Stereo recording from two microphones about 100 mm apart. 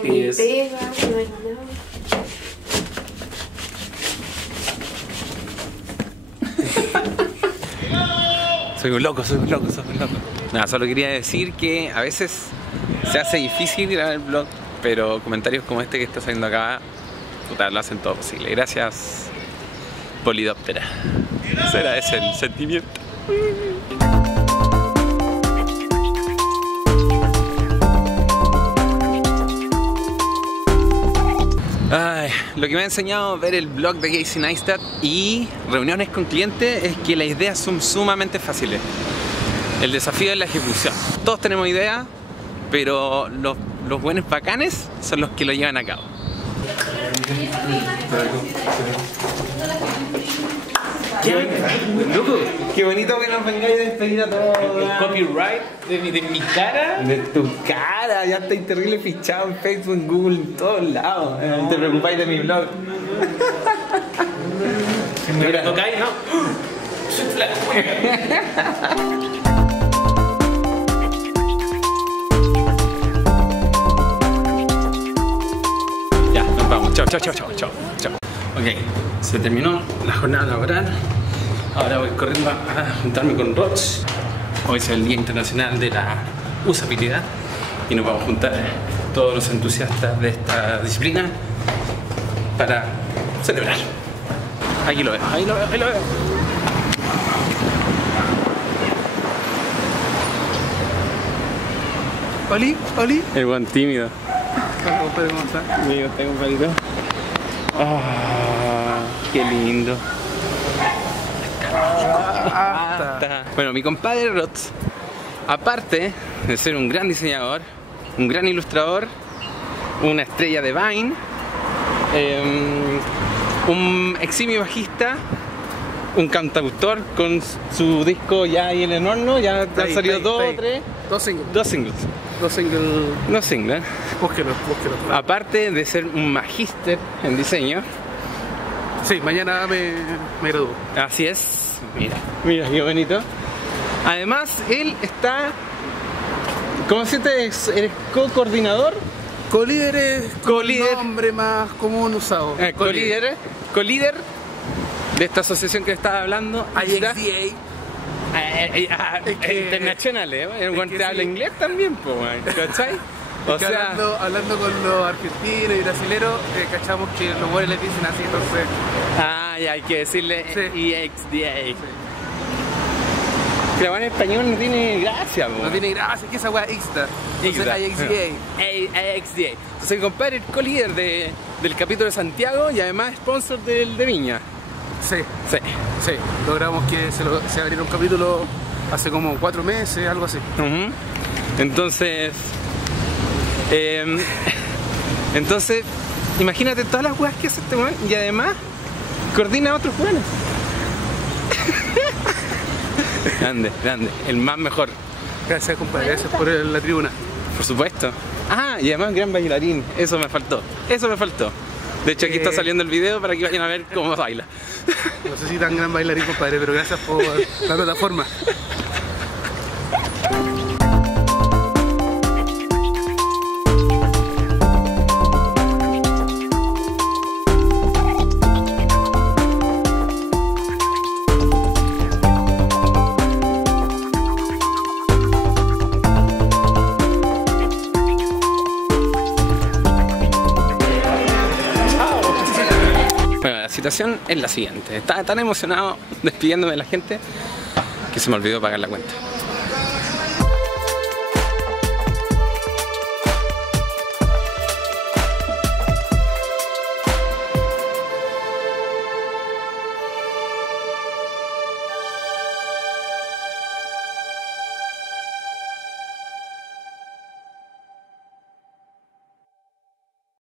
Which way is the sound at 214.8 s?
15° left (ahead or behind).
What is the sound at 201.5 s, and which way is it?
Vehicle, 15° left (ahead or behind).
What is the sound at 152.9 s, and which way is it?
Speech, 15° left (ahead or behind).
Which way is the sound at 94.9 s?
10° right (ahead or behind).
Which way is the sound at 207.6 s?
15° left (ahead or behind).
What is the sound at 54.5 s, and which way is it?
Speech, 20° left (ahead or behind).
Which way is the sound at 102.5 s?
5° right (ahead or behind).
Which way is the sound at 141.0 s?
15° left (ahead or behind).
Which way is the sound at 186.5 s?
25° right (ahead or behind).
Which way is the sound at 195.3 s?
10° left (ahead or behind).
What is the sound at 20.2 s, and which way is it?
Speech, centre (ahead or behind).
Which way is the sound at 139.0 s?
15° right (ahead or behind).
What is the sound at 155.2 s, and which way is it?
Speech, 15° left (ahead or behind).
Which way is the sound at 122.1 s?
Centre (ahead or behind).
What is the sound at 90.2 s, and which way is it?
Speech, 5° right (ahead or behind).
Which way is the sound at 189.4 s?
40° right (ahead or behind).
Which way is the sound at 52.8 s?
25° left (ahead or behind).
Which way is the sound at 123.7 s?
5° left (ahead or behind).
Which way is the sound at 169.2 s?
20° left (ahead or behind).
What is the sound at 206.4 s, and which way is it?
Speech, 10° right (ahead or behind).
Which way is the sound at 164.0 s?
25° right (ahead or behind).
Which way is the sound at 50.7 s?
15° left (ahead or behind).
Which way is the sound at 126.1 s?
5° left (ahead or behind).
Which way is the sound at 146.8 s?
Centre (ahead or behind).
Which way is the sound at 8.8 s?
5° right (ahead or behind).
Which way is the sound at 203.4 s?
20° left (ahead or behind).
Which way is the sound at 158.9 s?
25° left (ahead or behind).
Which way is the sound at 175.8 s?
20° right (ahead or behind).